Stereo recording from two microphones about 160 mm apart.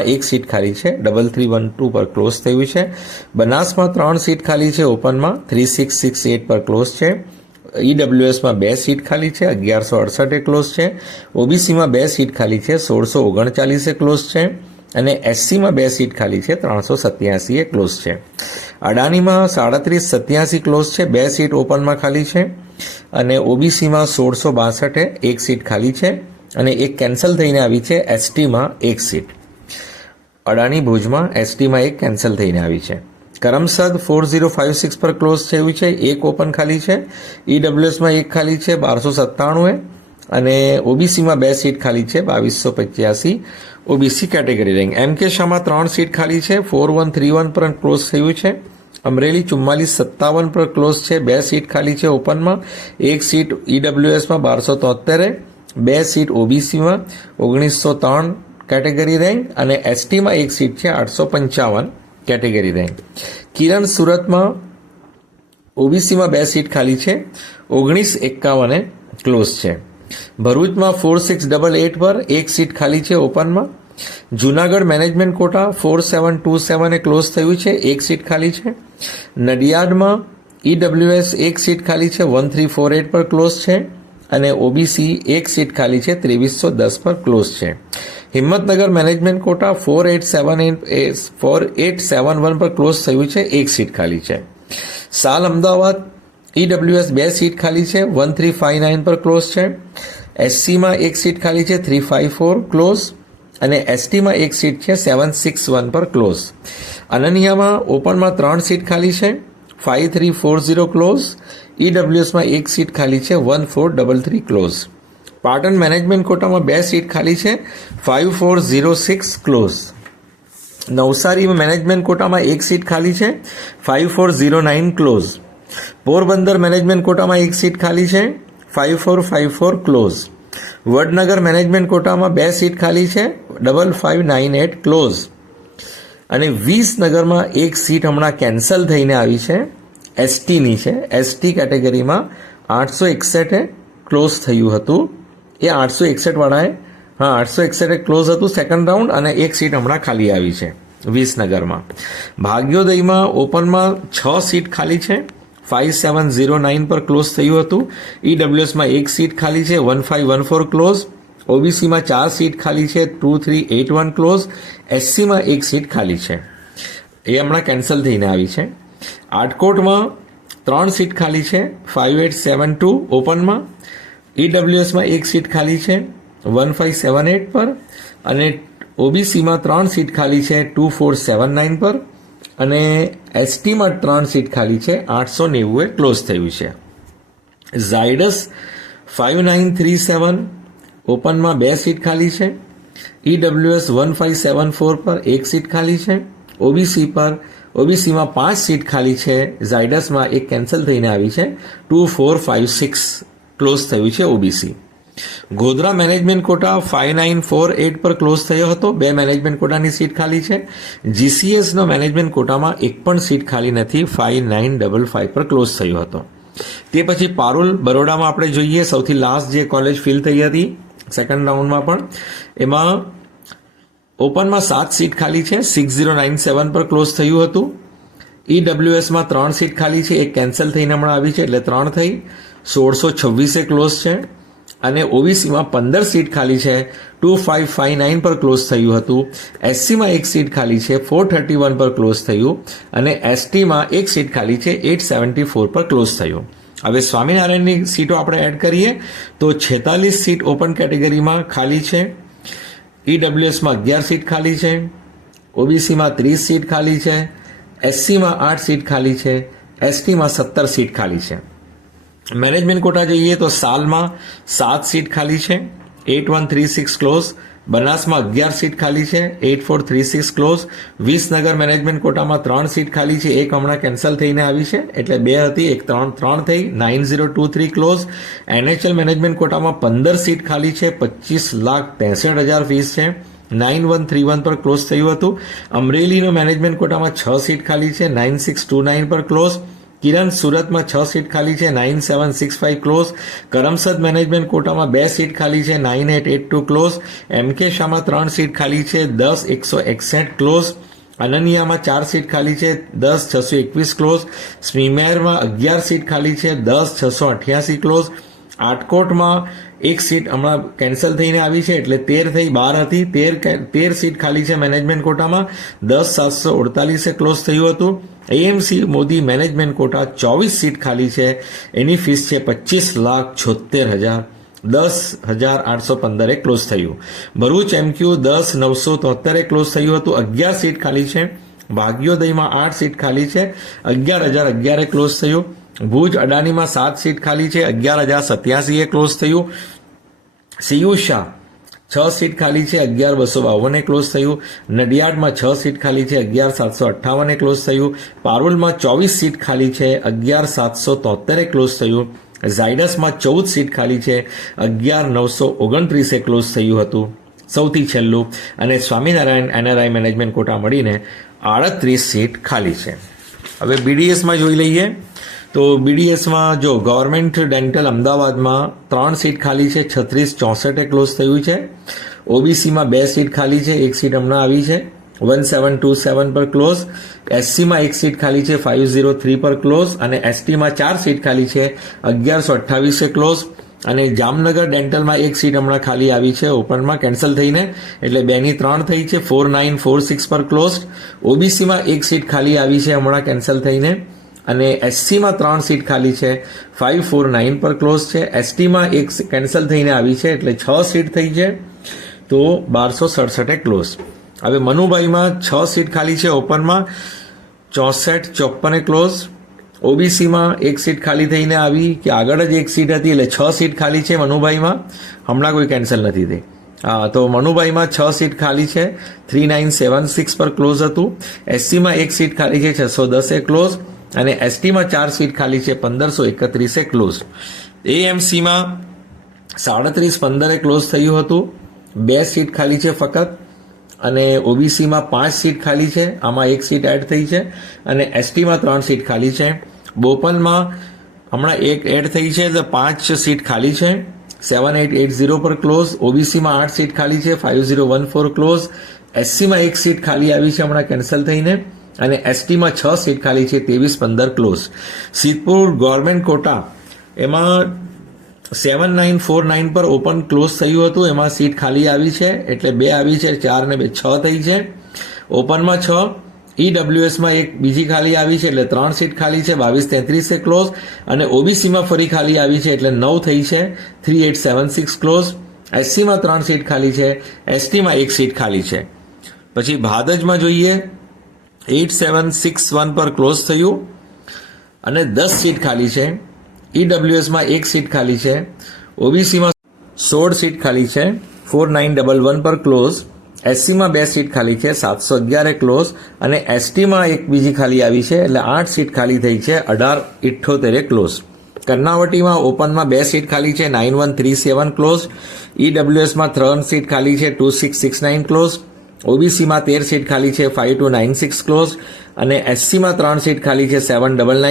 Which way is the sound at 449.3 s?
35° right (ahead or behind).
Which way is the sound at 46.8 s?
30° right (ahead or behind).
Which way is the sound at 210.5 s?
40° right (ahead or behind).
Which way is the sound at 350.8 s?
40° right (ahead or behind).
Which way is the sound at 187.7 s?
40° right (ahead or behind).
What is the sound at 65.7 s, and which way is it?
Speech, 25° right (ahead or behind).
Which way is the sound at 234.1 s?
35° right (ahead or behind).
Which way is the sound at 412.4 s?
20° right (ahead or behind).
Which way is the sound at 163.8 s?
30° right (ahead or behind).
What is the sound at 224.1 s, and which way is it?
Speech, 40° right (ahead or behind).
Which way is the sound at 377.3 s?
35° right (ahead or behind).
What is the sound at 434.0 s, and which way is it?
Speech, 25° right (ahead or behind).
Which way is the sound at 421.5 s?
30° right (ahead or behind).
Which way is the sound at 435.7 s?
35° right (ahead or behind).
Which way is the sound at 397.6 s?
25° right (ahead or behind).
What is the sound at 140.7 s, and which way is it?
Speech, 15° right (ahead or behind).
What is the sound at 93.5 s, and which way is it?
Speech, 30° right (ahead or behind).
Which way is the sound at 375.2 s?
20° right (ahead or behind).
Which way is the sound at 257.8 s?
35° right (ahead or behind).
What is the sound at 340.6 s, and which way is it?
Speech, 40° right (ahead or behind).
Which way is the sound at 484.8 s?
40° right (ahead or behind).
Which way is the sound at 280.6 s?
40° right (ahead or behind).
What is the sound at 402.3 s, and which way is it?
A man's voice, 30° right (ahead or behind).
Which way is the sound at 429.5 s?
45° right (ahead or behind).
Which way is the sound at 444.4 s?
40° right (ahead or behind).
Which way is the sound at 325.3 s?
45° right (ahead or behind).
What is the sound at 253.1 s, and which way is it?
Speech, 45° right (ahead or behind).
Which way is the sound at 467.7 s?
40° right (ahead or behind).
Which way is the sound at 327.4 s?
45° right (ahead or behind).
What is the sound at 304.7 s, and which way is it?
Speech, 45° right (ahead or behind).